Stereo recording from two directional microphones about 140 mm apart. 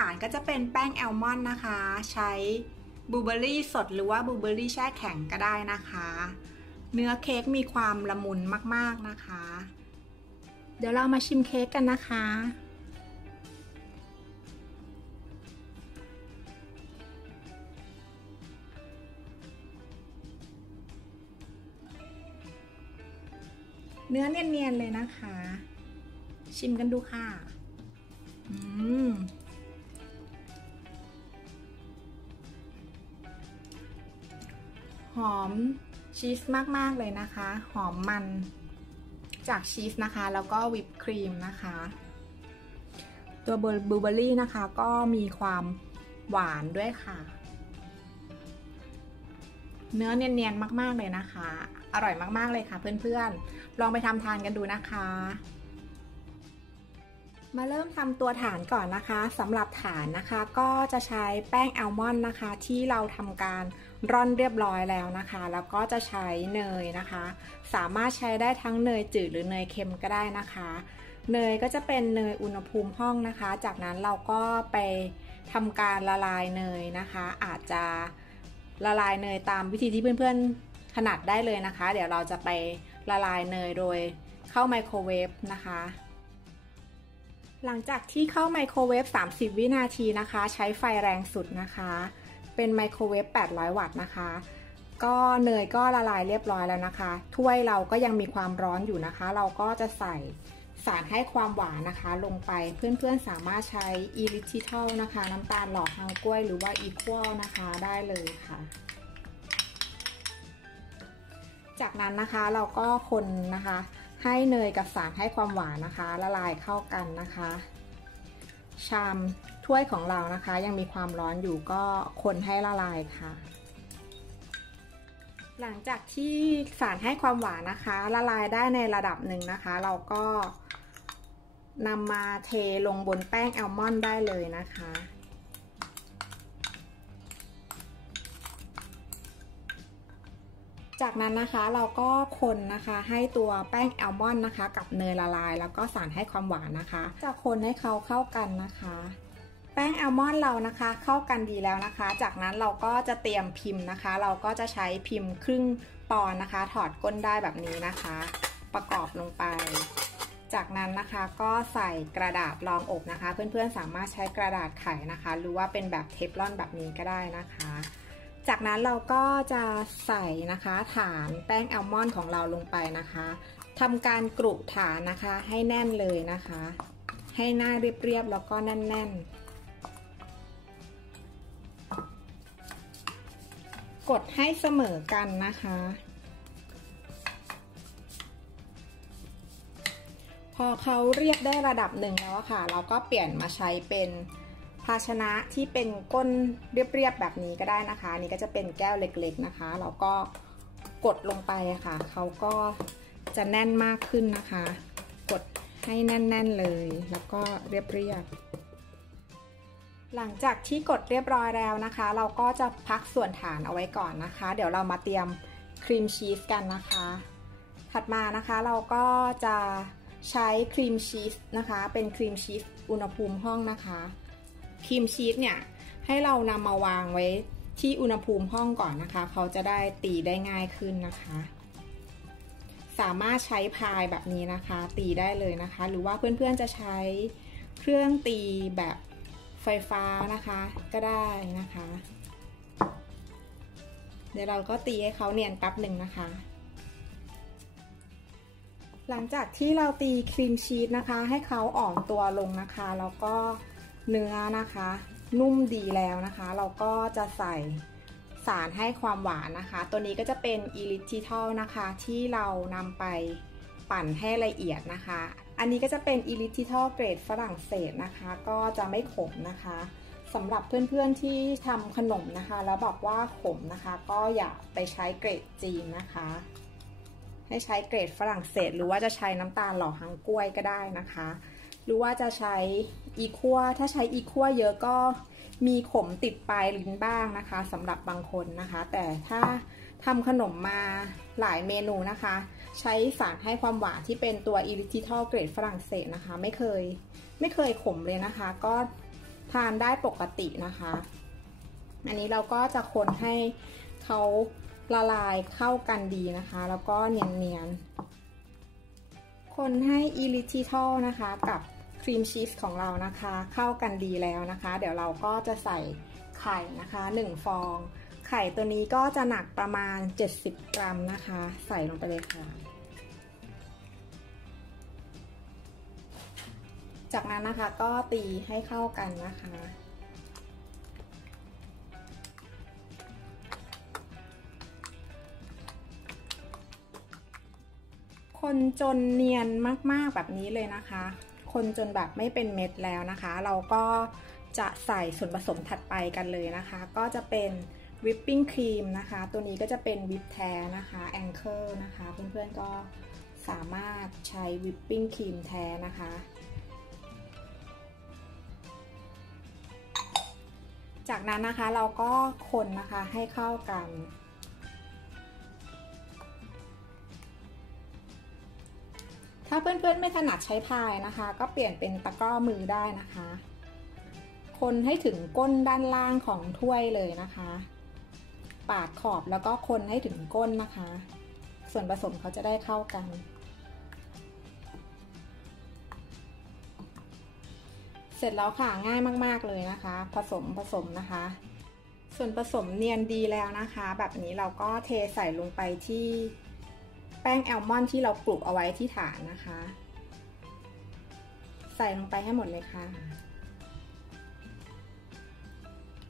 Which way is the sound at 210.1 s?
10° left (ahead or behind).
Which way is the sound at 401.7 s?
30° left (ahead or behind).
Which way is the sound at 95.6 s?
25° left (ahead or behind).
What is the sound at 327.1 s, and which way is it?
A woman's voice, 20° left (ahead or behind).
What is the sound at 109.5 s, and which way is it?
Music, 20° left (ahead or behind).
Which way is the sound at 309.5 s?
20° left (ahead or behind).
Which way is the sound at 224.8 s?
55° left (ahead or behind).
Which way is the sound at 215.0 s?
15° left (ahead or behind).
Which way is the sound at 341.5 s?
25° left (ahead or behind).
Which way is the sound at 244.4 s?
50° left (ahead or behind).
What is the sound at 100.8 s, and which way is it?
A woman's voice, 55° left (ahead or behind).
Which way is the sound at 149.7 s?
15° left (ahead or behind).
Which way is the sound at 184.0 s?
45° left (ahead or behind).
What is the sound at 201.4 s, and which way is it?
A woman's voice, 30° left (ahead or behind).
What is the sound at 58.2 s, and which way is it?
A woman's voice, 10° left (ahead or behind).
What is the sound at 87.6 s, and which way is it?
A woman's voice, 15° left (ahead or behind).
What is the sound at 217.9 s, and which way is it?
Speech, 20° left (ahead or behind).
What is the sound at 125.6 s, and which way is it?
A woman's voice, 10° left (ahead or behind).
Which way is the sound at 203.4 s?
60° left (ahead or behind).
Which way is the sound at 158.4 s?
5° left (ahead or behind).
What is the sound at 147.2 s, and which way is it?
Speech, 30° left (ahead or behind).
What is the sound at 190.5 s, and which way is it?
Speech, 50° left (ahead or behind).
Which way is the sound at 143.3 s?
50° left (ahead or behind).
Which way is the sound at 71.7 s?
10° left (ahead or behind).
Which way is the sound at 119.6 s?
30° left (ahead or behind).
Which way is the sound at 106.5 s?
25° left (ahead or behind).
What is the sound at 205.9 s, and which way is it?
Speech, 55° left (ahead or behind).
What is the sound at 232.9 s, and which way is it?
A woman's voice, 50° left (ahead or behind).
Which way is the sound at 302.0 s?
20° left (ahead or behind).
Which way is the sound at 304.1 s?
35° left (ahead or behind).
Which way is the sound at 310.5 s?
20° left (ahead or behind).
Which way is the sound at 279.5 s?
30° left (ahead or behind).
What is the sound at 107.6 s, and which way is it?
A woman's voice, 60° left (ahead or behind).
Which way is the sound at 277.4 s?
25° left (ahead or behind).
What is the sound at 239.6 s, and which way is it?
A woman's voice, 55° left (ahead or behind).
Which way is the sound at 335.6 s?
Centre (ahead or behind).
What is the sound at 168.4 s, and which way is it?
A woman's voice, 15° left (ahead or behind).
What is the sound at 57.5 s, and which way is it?
Speech, 30° left (ahead or behind).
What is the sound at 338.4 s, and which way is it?
A woman's voice, 10° left (ahead or behind).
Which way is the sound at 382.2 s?
25° left (ahead or behind).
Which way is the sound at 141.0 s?
30° left (ahead or behind).